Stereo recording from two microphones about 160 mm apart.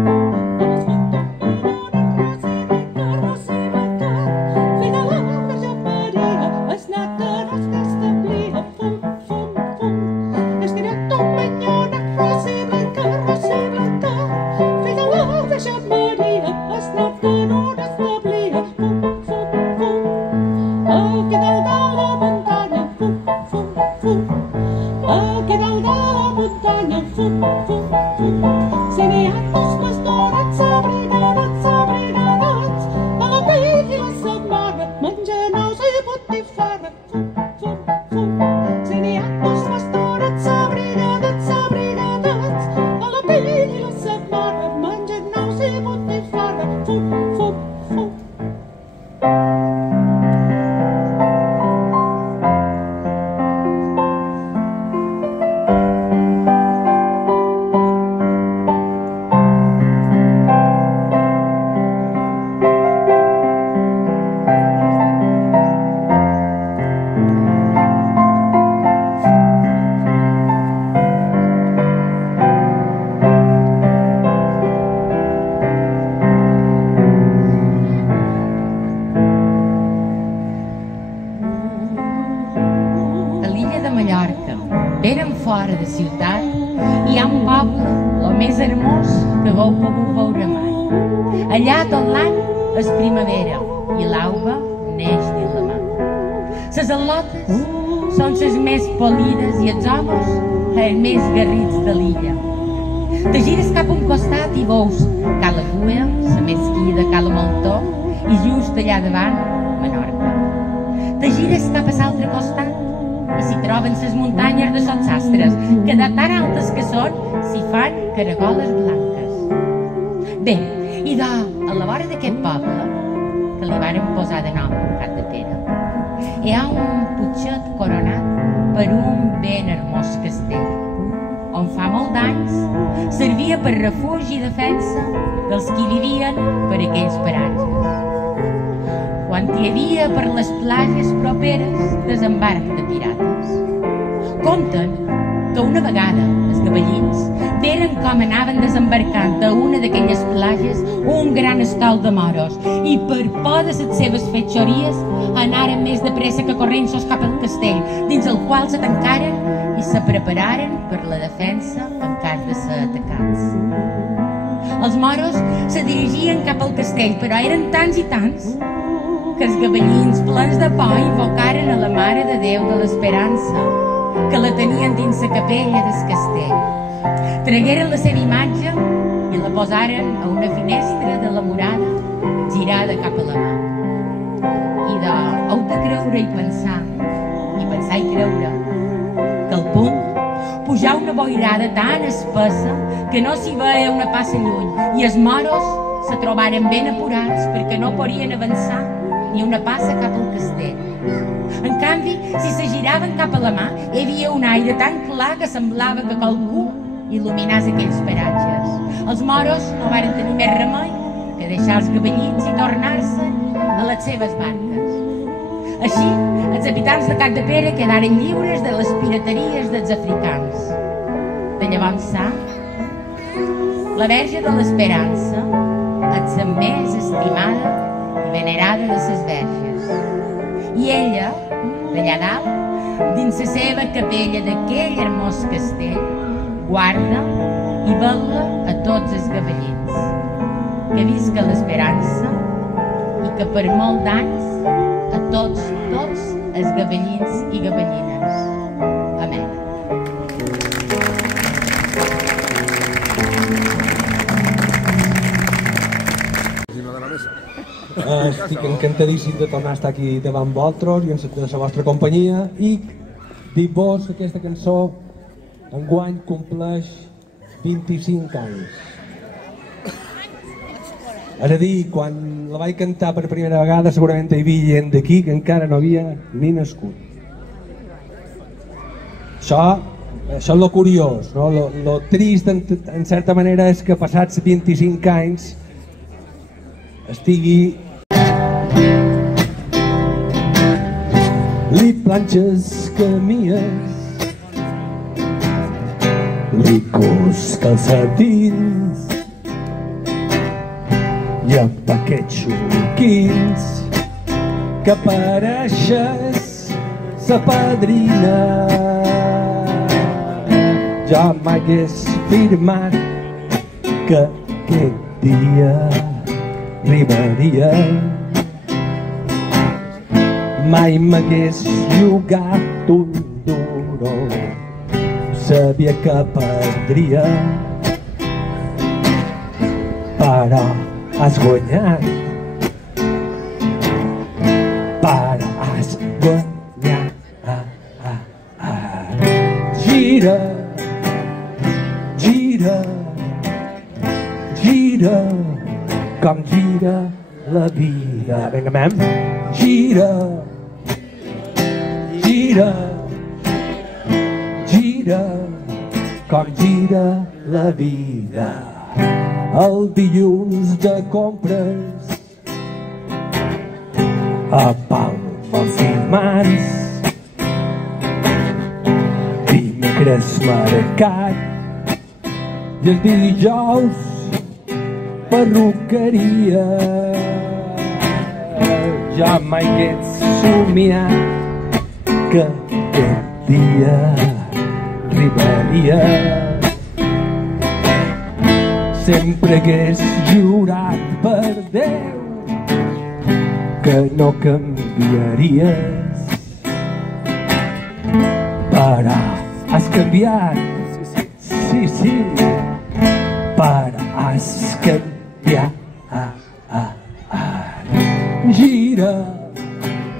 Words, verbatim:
Érem fora de ciutat i hi ha un poble, el més hermós que vau pogut veure mai. Allà tot l'any és primavera i l'alba neix dins la mà. Ses al·lotes són ses més polides i els homes els més garrits de l'illa. Te gires cap a un costat i veus Cala Güell, la mesquí de Cala Moltó i just allà davant Menorca. Te gires cap a l'altre costat i s'hi troben ses muntanyes de Son Sastres, que de tan altes que són, s'hi fan caragoles blanques. Bé, i de a la vora d'aquest poble, que li varen posar de nom Cap de Pere, hi ha un putxet coronat per un ben hermós castell, on fa molt d'anys servia per refugi i defensa dels qui vivien per aquells paratges. Quan hi havia per les platges properes desembarc de pirates. Conten que una vegada els gabellins veren com anaven desembarcant a una d'aquelles platges un gran estol de moros i per por de les seves fetxories anaren més de pressa que corrents cap al castell, dins el qual se tancaren i se prepararen per la defensa en cas de ser atacats. Els moros se dirigien cap al castell, però eren tants i tants que els gabellins, plens de por, invocaren a la Mare de Déu de l'Esperança, que la tenien dins la capella del castell. Tragueren la seva imatge i la posaren a una finestra de la murada girada cap a la mà. I de heu de creure i pensar, i pensar i creure, que al punt pujà una boirada tan espessa que no s'hi veia una passa lluny i els moros se trobaren ben apurats perquè no podien avançar ni una passa cap al castell. En canvi, si se giraven cap a la mà, hi havia un aire tan clar que semblava que qualcú il·luminés aquells paratges. Els moros no varen tenir més remei que deixar els gabellins i tornar-se'n a les seves barques. Així, els habitants de Cap de Pere quedaren lliures de les pirateries dels africans. De llavors, La Verge de l'Esperança és la més estimada i venerada de les verges. I ella, d'allà dalt, dins la seva capella d'aquell hermós castell, guarda i vetlla a tots els gavellets. Que visca l'esperança i que per molt d'anys a tots, tots els gavellins i gavellines. Amén. Uh, estic encantadíssim de tornar a estar aquí davant vosaltres i de la vostra companyia i dir-vos que aquesta cançó enguany compleix vint-i-cinc anys. Ara dir, quan la vaig cantar per primera vegada segurament hi havia gent d'aquí que encara no havia ni nascut. Això, això és lo curiós, no? Lo, lo trist en, en certa manera és que passats vint-i-cinc anys estigui li planxes camies, li cos calçatins i amb aquests xurquins que pareixes sa padrina. Jo m'hagués firmat que aquest dia arribaria. Mai m'hagués jugat un duro, sabia que perdria, però has guanyat, però has guanyat. Gira, gira, gira, com gira la vida. Vinga, mem. Gira, gira, gira, com gira la vida. El dilluns de compres a Palmes i Mans, dimecres mercat i el dijous perruqueria. Jo mai hagués somiat que aquest dia arribaria. Sempre hagués jurat per Déu que no canviaries, però has canviat, sí, sí, però has canviat. Gira,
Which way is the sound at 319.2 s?
15° right (ahead or behind).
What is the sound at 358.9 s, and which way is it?
Music, 15° right (ahead or behind).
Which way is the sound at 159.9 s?
20° right (ahead or behind).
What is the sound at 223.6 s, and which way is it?
Speech, 20° right (ahead or behind).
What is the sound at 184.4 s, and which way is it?
Music, 20° right (ahead or behind).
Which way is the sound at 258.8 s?
30° right (ahead or behind).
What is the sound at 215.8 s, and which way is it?
Speech, 20° right (ahead or behind).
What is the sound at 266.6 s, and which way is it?
A man's voice, 30° right (ahead or behind).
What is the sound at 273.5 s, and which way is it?
A man's voice, 20° right (ahead or behind).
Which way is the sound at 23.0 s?
30° right (ahead or behind).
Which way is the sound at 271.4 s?
20° right (ahead or behind).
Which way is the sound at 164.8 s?
20° right (ahead or behind).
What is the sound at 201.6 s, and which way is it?
Speech, 20° right (ahead or behind).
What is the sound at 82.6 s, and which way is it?
Music, 20° right (ahead or behind).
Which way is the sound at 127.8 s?
20° right (ahead or behind).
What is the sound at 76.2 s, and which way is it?
Music, 15° right (ahead or behind).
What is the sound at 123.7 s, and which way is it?
A woman's voice, 20° right (ahead or behind).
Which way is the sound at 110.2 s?
10° right (ahead or behind).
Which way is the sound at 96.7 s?
20° right (ahead or behind).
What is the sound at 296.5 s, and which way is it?
Music, 20° right (ahead or behind).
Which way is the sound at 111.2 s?
20° right (ahead or behind).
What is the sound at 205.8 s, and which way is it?
Speech, 20° right (ahead or behind).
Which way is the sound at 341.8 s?
15° right (ahead or behind).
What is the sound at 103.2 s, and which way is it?
A woman's voice, 15° right (ahead or behind).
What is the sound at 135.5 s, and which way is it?
A woman's voice, 20° right (ahead or behind).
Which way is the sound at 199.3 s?
20° right (ahead or behind).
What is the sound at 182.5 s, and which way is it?
Music, 20° right (ahead or behind).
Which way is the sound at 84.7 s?
20° right (ahead or behind).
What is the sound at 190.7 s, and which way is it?
A woman's voice, 20° right (ahead or behind).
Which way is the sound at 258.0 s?
30° right (ahead or behind).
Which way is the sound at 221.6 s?
20° right (ahead or behind).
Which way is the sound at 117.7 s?
20° right (ahead or behind).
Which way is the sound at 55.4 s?
15° right (ahead or behind).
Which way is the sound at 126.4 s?
20° right (ahead or behind).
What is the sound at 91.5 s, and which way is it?
A woman's voice, 20° right (ahead or behind).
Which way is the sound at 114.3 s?
15° right (ahead or behind).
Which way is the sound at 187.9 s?
20° right (ahead or behind).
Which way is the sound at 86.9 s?
20° right (ahead or behind).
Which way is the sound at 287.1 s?
20° right (ahead or behind).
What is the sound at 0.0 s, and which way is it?
Music, 25° right (ahead or behind).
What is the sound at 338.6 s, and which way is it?
Music, 10° right (ahead or behind).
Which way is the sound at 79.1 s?
15° right (ahead or behind).